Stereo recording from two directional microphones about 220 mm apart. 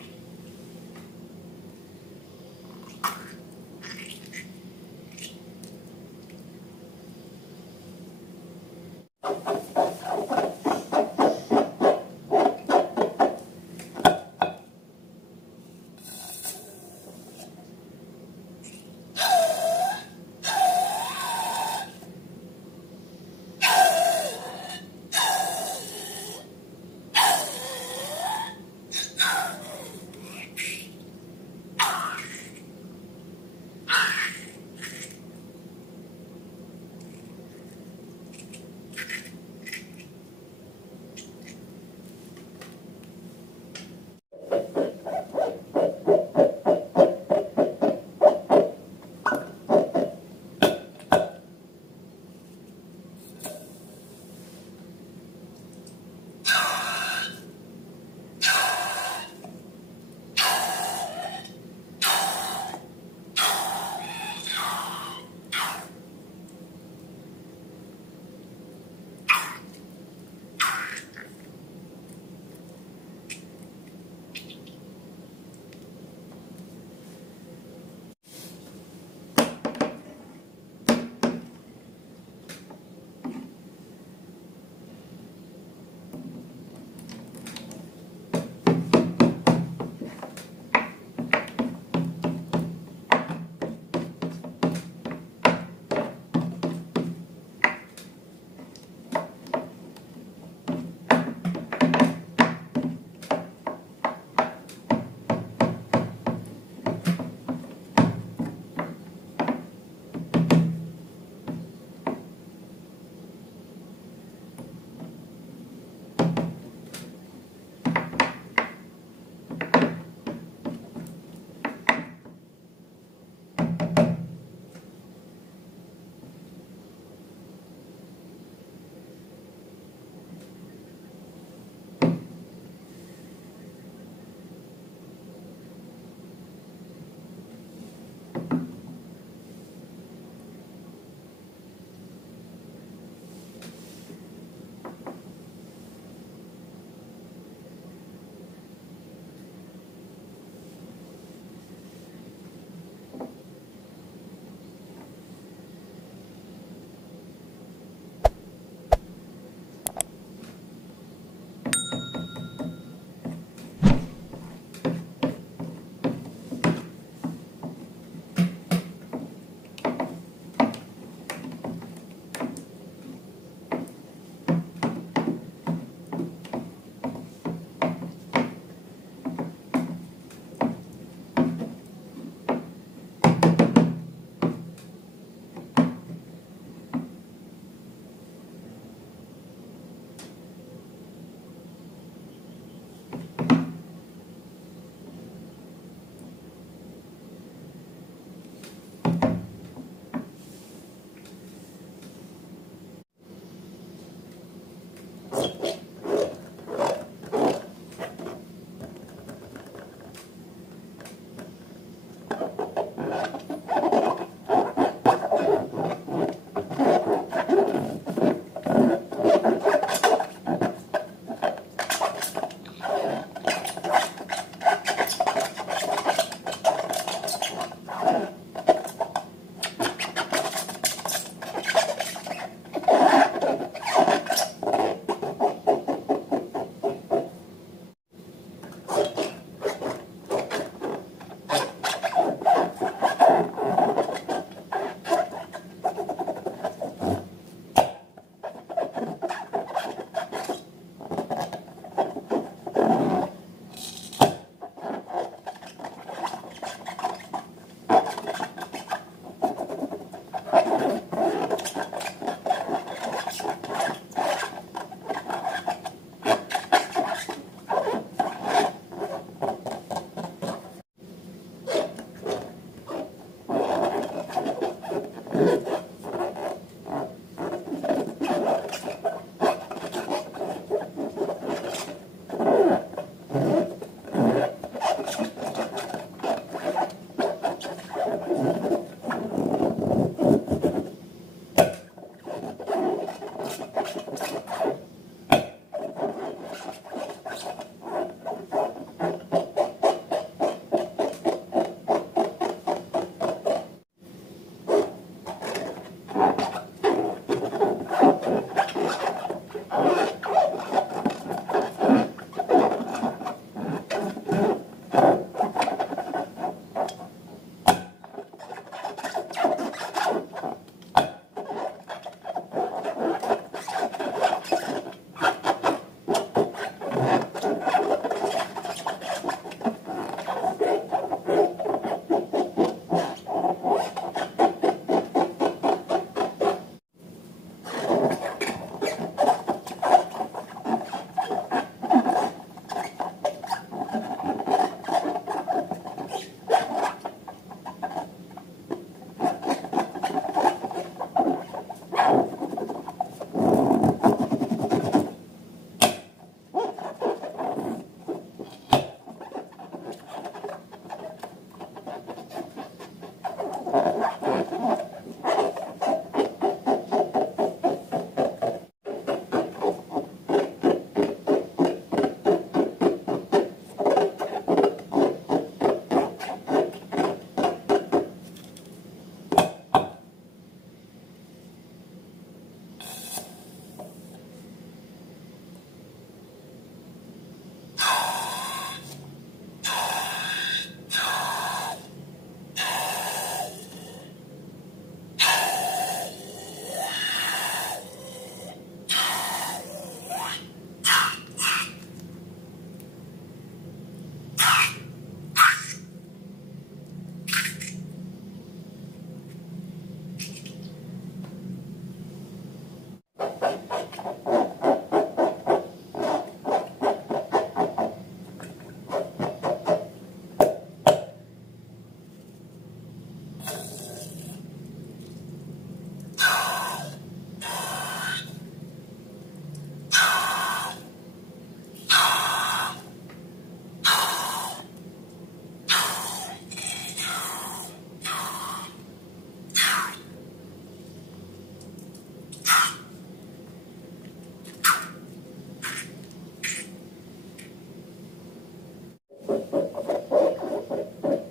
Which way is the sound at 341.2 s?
10° left (ahead or behind).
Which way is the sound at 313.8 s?
Centre (ahead or behind).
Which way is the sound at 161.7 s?
Centre (ahead or behind).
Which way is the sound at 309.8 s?
Centre (ahead or behind).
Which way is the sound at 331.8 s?
10° left (ahead or behind).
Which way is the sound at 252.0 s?
Centre (ahead or behind).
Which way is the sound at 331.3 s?
10° left (ahead or behind).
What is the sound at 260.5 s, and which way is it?
Dog, 5° left (ahead or behind).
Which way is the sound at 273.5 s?
5° left (ahead or behind).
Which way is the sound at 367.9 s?
10° left (ahead or behind).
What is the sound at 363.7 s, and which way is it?
Dog, 5° left (ahead or behind).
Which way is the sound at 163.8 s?
Centre (ahead or behind).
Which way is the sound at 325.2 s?
5° left (ahead or behind).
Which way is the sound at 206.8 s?
Centre (ahead or behind).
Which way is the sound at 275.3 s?
Centre (ahead or behind).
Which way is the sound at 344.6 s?
5° left (ahead or behind).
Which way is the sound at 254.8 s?
Centre (ahead or behind).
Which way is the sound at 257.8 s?
5° left (ahead or behind).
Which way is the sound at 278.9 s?
5° left (ahead or behind).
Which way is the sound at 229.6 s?
5° left (ahead or behind).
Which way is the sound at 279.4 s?
5° left (ahead or behind).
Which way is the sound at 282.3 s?
5° left (ahead or behind).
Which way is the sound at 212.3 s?
5° right (ahead or behind).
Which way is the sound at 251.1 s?
15° left (ahead or behind).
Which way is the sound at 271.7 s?
20° left (ahead or behind).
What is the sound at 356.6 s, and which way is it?
Dog, 10° left (ahead or behind).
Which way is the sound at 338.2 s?
10° left (ahead or behind).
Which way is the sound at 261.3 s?
5° left (ahead or behind).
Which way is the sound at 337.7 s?
15° left (ahead or behind).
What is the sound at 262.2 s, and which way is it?
Filing, 5° left (ahead or behind).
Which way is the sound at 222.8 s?
5° left (ahead or behind).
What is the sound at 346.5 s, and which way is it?
Rub, centre (ahead or behind).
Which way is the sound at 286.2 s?
5° left (ahead or behind).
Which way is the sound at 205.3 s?
15° left (ahead or behind).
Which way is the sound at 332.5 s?
Centre (ahead or behind).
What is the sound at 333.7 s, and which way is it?
Filing, 10° left (ahead or behind).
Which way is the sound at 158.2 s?
Centre (ahead or behind).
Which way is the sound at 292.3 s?
5° left (ahead or behind).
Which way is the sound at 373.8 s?
10° left (ahead or behind).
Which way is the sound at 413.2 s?
10° left (ahead or behind).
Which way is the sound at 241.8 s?
Centre (ahead or behind).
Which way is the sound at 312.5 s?
Centre (ahead or behind).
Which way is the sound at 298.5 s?
10° left (ahead or behind).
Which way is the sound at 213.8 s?
Centre (ahead or behind).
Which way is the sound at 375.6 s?
5° left (ahead or behind).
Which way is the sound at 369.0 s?
10° left (ahead or behind).